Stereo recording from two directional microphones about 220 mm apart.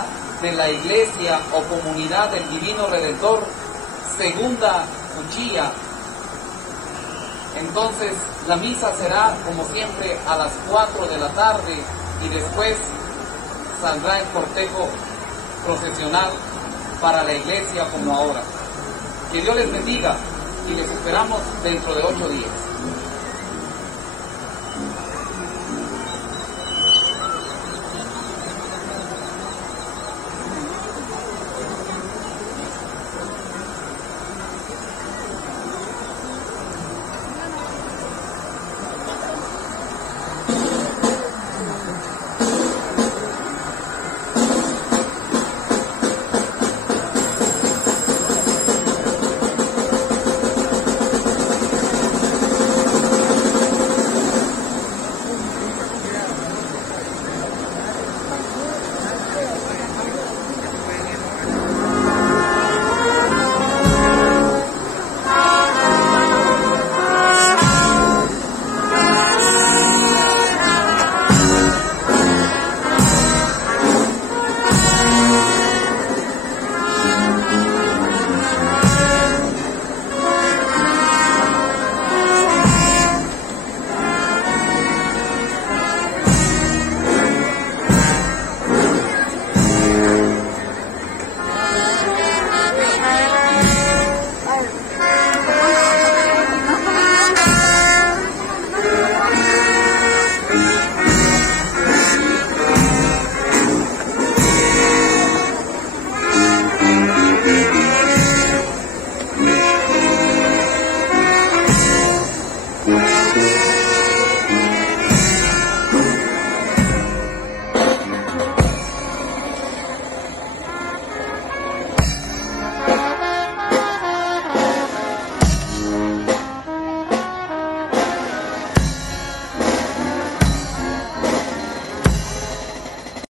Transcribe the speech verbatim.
de la iglesia o comunidad del Divino Redentor, segunda cuchilla. Entonces la misa será como siempre a las cuatro de la tarde y después saldrá el cortejo procesional para la iglesia como ahora. Que Dios les bendiga y les esperamos dentro de ocho días.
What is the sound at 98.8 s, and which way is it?
Music, 45° right (ahead or behind).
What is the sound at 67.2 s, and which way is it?
Music, 10° left (ahead or behind).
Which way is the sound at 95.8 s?
45° right (ahead or behind).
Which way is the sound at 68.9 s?
10° left (ahead or behind).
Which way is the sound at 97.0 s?
45° right (ahead or behind).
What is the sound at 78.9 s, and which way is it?
Music, centre (ahead or behind).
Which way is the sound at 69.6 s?
10° left (ahead or behind).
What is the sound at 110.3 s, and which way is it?
Music, 45° right (ahead or behind).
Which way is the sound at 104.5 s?
45° right (ahead or behind).